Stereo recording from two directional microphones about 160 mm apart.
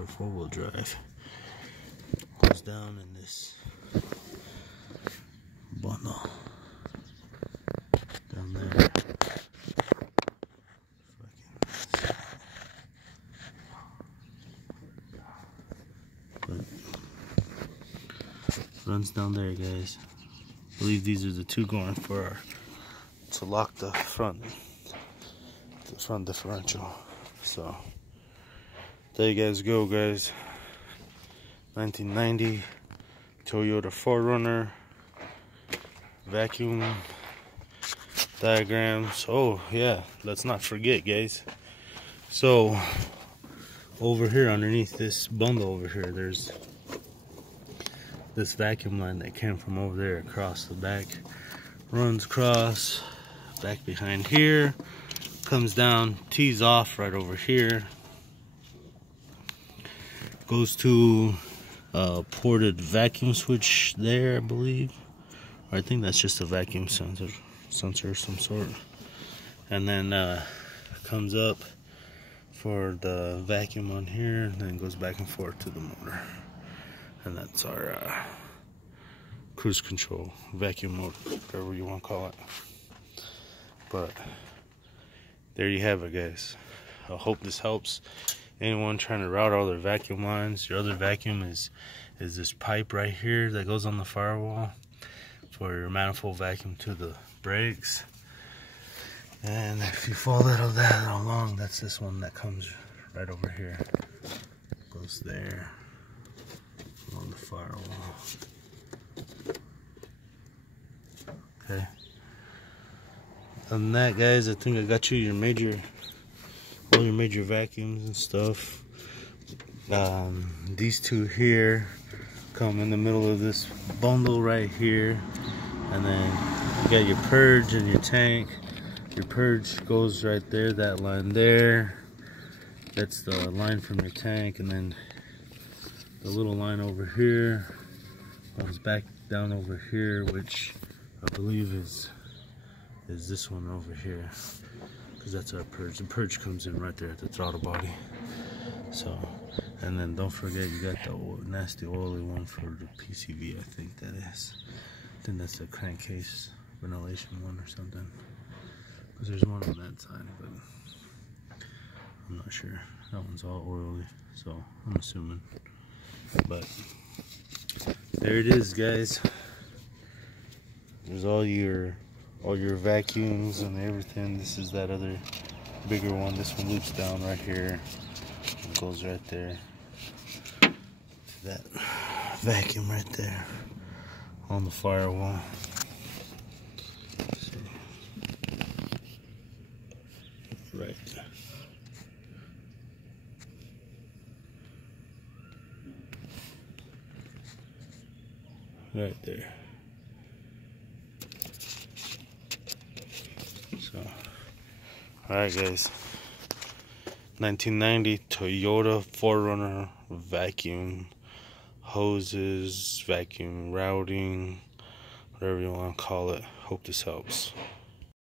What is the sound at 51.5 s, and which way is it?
Speech, 20° left (ahead or behind).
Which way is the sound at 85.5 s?
5° left (ahead or behind).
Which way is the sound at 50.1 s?
5° right (ahead or behind).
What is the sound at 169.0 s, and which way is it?
Speech, 30° left (ahead or behind).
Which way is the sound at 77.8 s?
5° left (ahead or behind).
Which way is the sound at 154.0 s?
20° left (ahead or behind).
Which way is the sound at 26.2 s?
30° left (ahead or behind).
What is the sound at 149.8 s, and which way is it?
Speech, 25° left (ahead or behind).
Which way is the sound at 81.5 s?
10° left (ahead or behind).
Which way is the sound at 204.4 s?
20° left (ahead or behind).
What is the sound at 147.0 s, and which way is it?
Speech, 30° left (ahead or behind).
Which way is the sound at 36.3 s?
10° left (ahead or behind).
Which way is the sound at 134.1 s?
30° left (ahead or behind).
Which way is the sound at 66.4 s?
10° left (ahead or behind).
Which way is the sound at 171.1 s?
35° left (ahead or behind).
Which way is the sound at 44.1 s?
25° left (ahead or behind).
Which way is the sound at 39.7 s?
30° left (ahead or behind).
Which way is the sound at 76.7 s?
20° left (ahead or behind).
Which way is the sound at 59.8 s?
10° left (ahead or behind).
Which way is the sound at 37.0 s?
5° left (ahead or behind).